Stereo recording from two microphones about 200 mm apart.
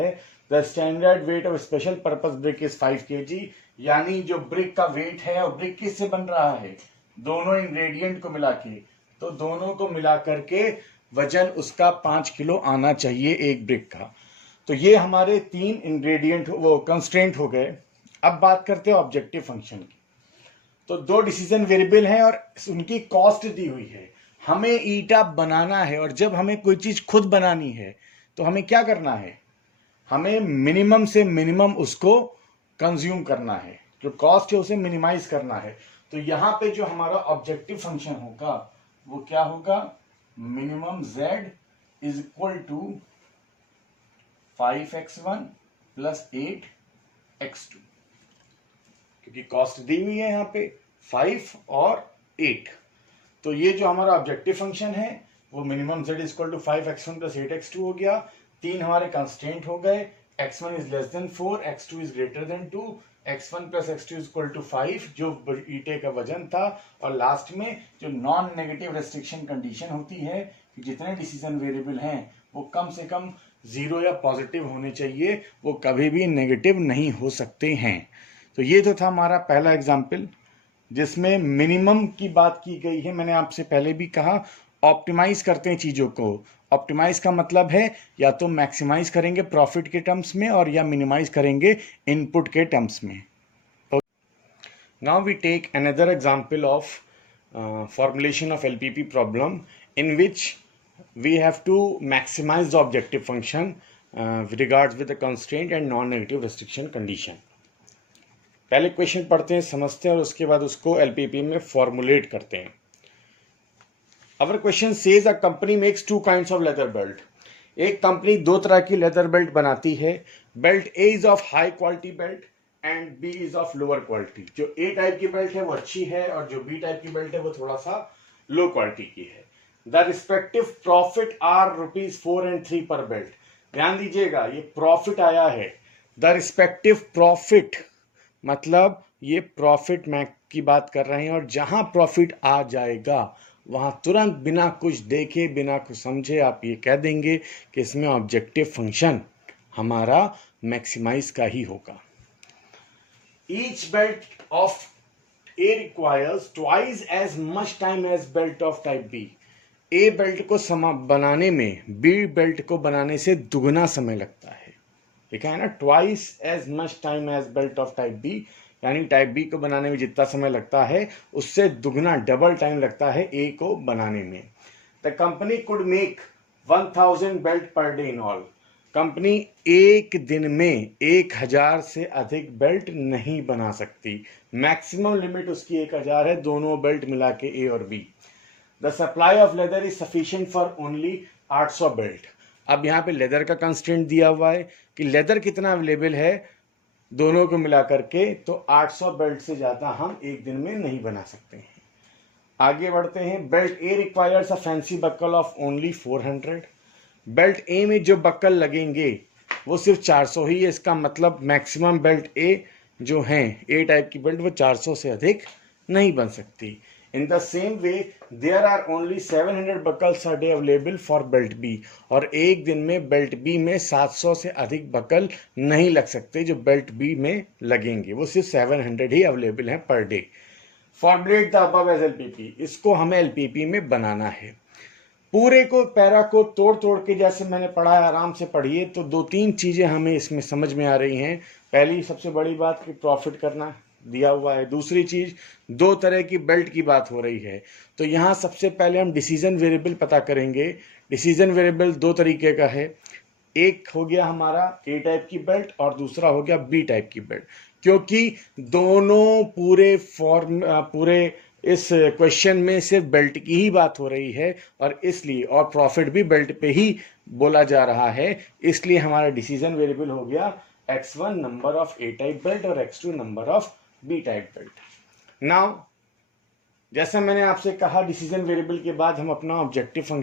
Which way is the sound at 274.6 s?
50° left (ahead or behind).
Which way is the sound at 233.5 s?
55° left (ahead or behind).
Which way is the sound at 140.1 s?
40° left (ahead or behind).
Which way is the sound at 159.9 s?
50° left (ahead or behind).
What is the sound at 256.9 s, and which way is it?
Speech, 55° left (ahead or behind).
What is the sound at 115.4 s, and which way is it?
Speech, 25° left (ahead or behind).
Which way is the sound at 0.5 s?
35° left (ahead or behind).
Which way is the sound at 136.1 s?
50° left (ahead or behind).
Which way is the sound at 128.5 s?
50° left (ahead or behind).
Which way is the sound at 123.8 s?
45° left (ahead or behind).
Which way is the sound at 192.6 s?
55° left (ahead or behind).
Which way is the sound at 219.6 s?
40° left (ahead or behind).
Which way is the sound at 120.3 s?
50° left (ahead or behind).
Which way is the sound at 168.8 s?
50° left (ahead or behind).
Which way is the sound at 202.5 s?
50° left (ahead or behind).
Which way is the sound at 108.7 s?
35° left (ahead or behind).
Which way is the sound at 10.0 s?
50° left (ahead or behind).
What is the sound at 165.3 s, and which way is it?
Speech, 55° left (ahead or behind).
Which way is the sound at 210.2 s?
50° left (ahead or behind).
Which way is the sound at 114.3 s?
50° left (ahead or behind).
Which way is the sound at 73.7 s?
45° left (ahead or behind).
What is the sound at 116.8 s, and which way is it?
Speech, 30° left (ahead or behind).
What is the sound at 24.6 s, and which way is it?
Speech, 50° left (ahead or behind).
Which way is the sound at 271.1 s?
35° left (ahead or behind).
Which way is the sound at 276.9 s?
55° left (ahead or behind).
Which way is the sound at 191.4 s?
35° left (ahead or behind).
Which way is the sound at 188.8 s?
40° left (ahead or behind).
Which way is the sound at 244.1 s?
55° left (ahead or behind).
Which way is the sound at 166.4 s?
40° left (ahead or behind).